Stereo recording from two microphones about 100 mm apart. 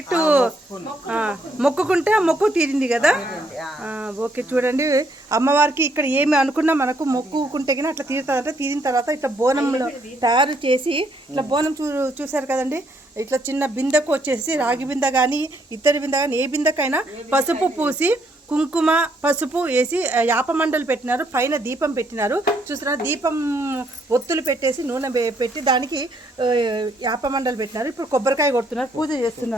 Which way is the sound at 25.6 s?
50° right (ahead or behind).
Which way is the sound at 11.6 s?
30° right (ahead or behind).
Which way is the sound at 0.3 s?
15° right (ahead or behind).